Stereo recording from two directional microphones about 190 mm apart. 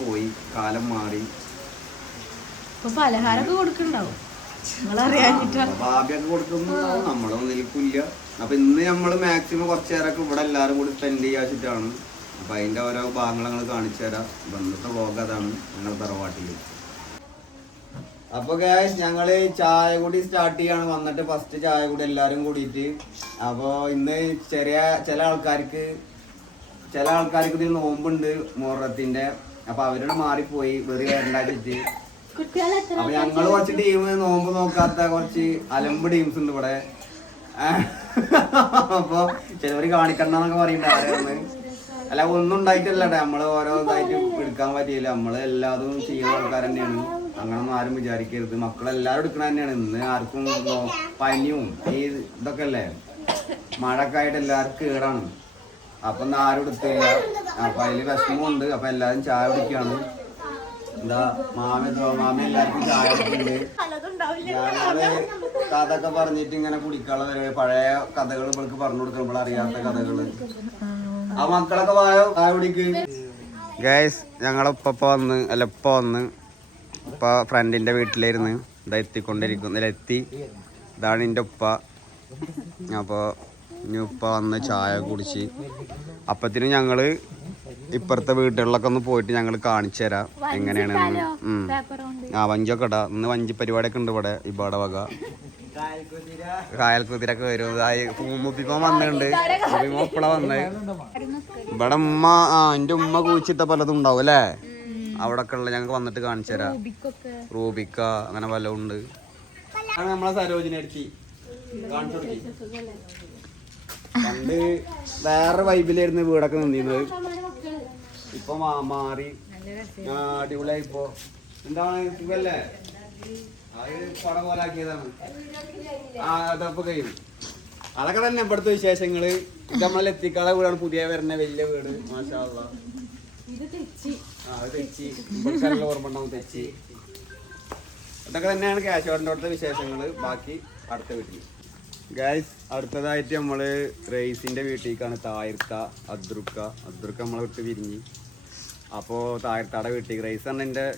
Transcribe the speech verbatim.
പോയി, കാലം മാറി. പലഹാരമൊക്കെ കൊടുക്കണ്ടാവും, ഭാഗ്യൊക്കെ കൊടുക്കുന്നുണ്ടാവും, നമ്മളൊന്നും നിൽക്കില്ല. അപ്പൊ ഇന്ന് നമ്മള് മാക്സിമം കുറച്ചു നേരമൊക്കെ ഇവിടെ എല്ലാരും കൂടി സ്പെൻഡ് ചെയ്യാച്ചിട്ടാണ്. അപ്പൊ അതിന്റെ ഓരോ ഭാഗങ്ങൾ ഞങ്ങൾ കാണിച്ചു തരാം. ഇന്നത്തെ വ്ലോഗ് അതാണ് ഞങ്ങൾ തറവാട്ടില്. അപ്പൊ ഗൈസ് ഞങ്ങള് ചായ കൂടി സ്റ്റാർട്ട് ചെയ്യാണ്. വന്നിട്ട് ഫസ്റ്റ് ചായ കൂടി എല്ലാരും കൂടിയിട്ട്. അപ്പൊ ഇന്ന് ചെറിയ ചില ആൾക്കാർക്ക് ചില ആൾക്കാർക്ക് ഇതിൽ നോമ്പുണ്ട് മുഹറത്തിന്റെ. അപ്പൊ അവരോട് മാറിപ്പോയി വെറി വരണ്ടാച്ചിട്ട്. അപ്പൊ ഞങ്ങള് കുറച്ച് ടീം നോമ്പ് നോക്കാത്ത കുറച്ച് അലമ്പ് ടീംസ് ഉണ്ട് ഇവിടെ. അപ്പൊ ചിലവര് കാണിക്കണ്ടെന്നൊക്കെ പറയുന്നുണ്ട്. അല്ല ഒന്നും ഉണ്ടായിട്ടല്ല, നമ്മള് ഓരോ ഇതായിട്ട് എടുക്കാൻ പറ്റിയില്ല. നമ്മള് എല്ലാതും ചെയ്യുന്ന ആൾക്കാർ തന്നെയാണ്, അങ്ങനൊന്നും ആരും വിചാരിക്കരുത്. മക്കളെല്ലാരും എടുക്കണ തന്നെയാണ്. ഇന്ന് ആർക്കും പനിയും ഈ ഇതൊക്കെ അല്ലേ, മഴയൊക്കെ ആയിട്ട് എല്ലാവർക്കും കേടാണ്. അപ്പൊ ഒന്നും ആരും എടുത്തില്ല. അപ്പൊ അതില് വിഷമമുണ്ട്. അപ്പൊ എല്ലാരും ചായ കുടിക്കാണ്. എന്താ മാമ മാമ എല്ലാവർക്കും ചായ കുടിക്കുന്നുണ്ട്. ഞങ്ങള് കഥയൊക്കെ പറഞ്ഞിട്ട് ഇങ്ങനെ കുടിക്കാനുള്ള പഴയ കഥകൾ ഇവർക്ക് പറഞ്ഞു കൊടുക്കണം, ഇപ്പോൾ അറിയാത്ത കഥകള്. ആ മക്കളൊക്കെ ചായ കുടിക്ക്. ഗൈസ് ഞങ്ങളിപ്പ വന്ന് അല്ല ഇപ്പ വന്ന് ഇപ്പൊ ഫ്രണ്ടിന്റെ വീട്ടിലിരുന്ന് ഇതാ എത്തിക്കൊണ്ടിരിക്കുന്നു. എത്തി ഇതാണ് എൻ്റെ ഉപ്പ. അപ്പോൾ ഇനി ഉപ്പ വന്ന് ചായ കുടിച്ച് അപ്പത്തിന് ഞങ്ങള് ഇപ്പുറത്തെ വീട്ടുകളിലൊക്കെ ഒന്ന് പോയിട്ട് ഞങ്ങൾ കാണിച്ചു തരാം എങ്ങനെയാണെന്ന്. ആ വഞ്ചൊക്കെ ഇടാ. ഇന്ന് വഞ്ചി പരിപാടിയൊക്കെ ഉണ്ട് ഇവിടെ ഇബാടെ വക. കായൽക്കുതിരൊക്കെ വരും. മുപ്പിമോ വന്നിട്ടുണ്ട്. മുപ്പിമോ ഇപ്പളാ വന്നത്. ഇവിടെ ഉമ്മ ആ എന്റെ ഉമ്മ കുഴിച്ചിട്ട പലതും ഉണ്ടാവും അല്ലേ, അവിടെ ഒക്കെ ഉള്ള ഞങ്ങൾക്ക് വന്നിട്ട് കാണിച്ചു തരാം. റൂബിക്ക അങ്ങനെ പലതും ഉണ്ട്. നമ്മളെ സരോജിനി അടിച്ച് കാണിച്ചു കൊടുക്കി. പണ്ട് വേറെ വൈബിലായിരുന്നു വീടൊക്കെ നിന്നിരുന്നത്. ഇപ്പൊ മാറി അടിപൊളിയായി. ഇപ്പൊ എന്താണ് സുഖല്ലേ? അത് പട പോലാക്കിയതാണ്. ആ അതപ്പൊ കഴിയും. അതൊക്കെ തന്നെ ഇവിടുത്തെ വിശേഷങ്ങള്. ഇത് നമ്മളെ എത്തിക്കാളെ വീടാണ്, പുതിയ വരുന്ന വലിയ വീട്. മാഷാ അല്ലാഹ്. ആ അത് തെച്ചി ഇവിടെ ഓർമ്മ ഉണ്ടാവും. തെച്ചി ഇതൊക്കെ തന്നെയാണ് കാശോടിന്റെ അവിടുത്തെ വിശേഷങ്ങള്. ബാക്കി അടുത്ത വീട്ടിൽ. ഗൈസ് അടുത്തതായിട്ട് നമ്മള് റേസിന്റെ വീട്ടിലേക്കാണ്. തായർത്ത അദ്രുക്ക അദ്രുക്ക നമ്മളെ വിട്ട് പിരിഞ്ഞ്. അപ്പോൾ തായർത്താടെ വീട്ടിലേക്ക്. റേസ് ആണ് എൻ്റെ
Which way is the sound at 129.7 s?
20° left (ahead or behind).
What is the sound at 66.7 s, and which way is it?
Speech, 30° left (ahead or behind).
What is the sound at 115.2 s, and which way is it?
Speech, 20° right (ahead or behind).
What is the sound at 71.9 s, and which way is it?
Speech, 25° left (ahead or behind).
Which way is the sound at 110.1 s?
Centre (ahead or behind).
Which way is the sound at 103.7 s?
35° left (ahead or behind).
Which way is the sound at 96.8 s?
10° left (ahead or behind).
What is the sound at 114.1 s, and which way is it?
Speech, 20° left (ahead or behind).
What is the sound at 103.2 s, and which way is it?
Speech, 10° left (ahead or behind).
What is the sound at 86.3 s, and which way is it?
A man's voice, 10° left (ahead or behind).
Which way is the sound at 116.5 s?
Centre (ahead or behind).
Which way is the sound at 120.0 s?
25° right (ahead or behind).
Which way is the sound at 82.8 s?
15° left (ahead or behind).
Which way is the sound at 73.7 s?
10° left (ahead or behind).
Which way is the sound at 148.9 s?
Centre (ahead or behind).